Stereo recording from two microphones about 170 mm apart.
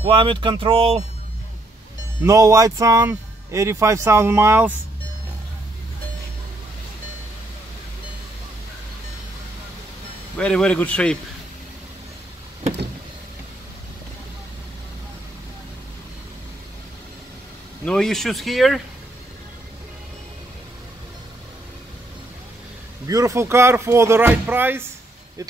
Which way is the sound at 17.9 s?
5° left (ahead or behind).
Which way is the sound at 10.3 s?
5° left (ahead or behind).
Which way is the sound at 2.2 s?
20° right (ahead or behind).